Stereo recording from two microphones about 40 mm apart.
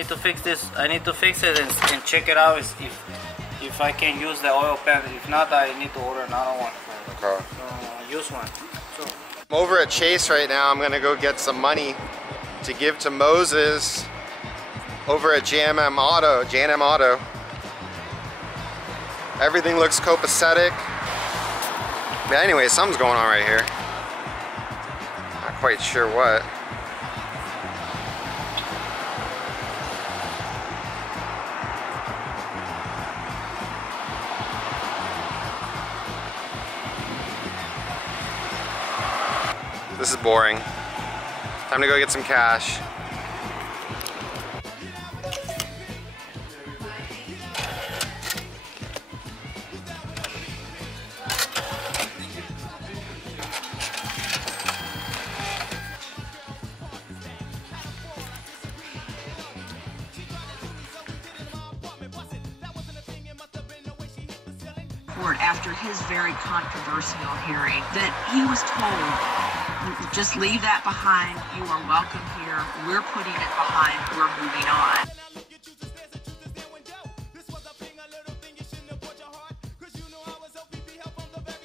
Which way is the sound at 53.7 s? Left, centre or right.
Centre.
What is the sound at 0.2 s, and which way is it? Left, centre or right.
Speech, left.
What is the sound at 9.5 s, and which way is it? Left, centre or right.
Speech, centre.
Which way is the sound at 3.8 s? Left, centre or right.
Centre.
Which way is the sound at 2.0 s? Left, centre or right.
Centre.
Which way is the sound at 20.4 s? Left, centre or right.
Centre.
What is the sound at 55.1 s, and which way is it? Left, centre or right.
Mechanisms, centre.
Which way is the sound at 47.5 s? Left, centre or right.
Centre.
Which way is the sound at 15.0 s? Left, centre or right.
Centre.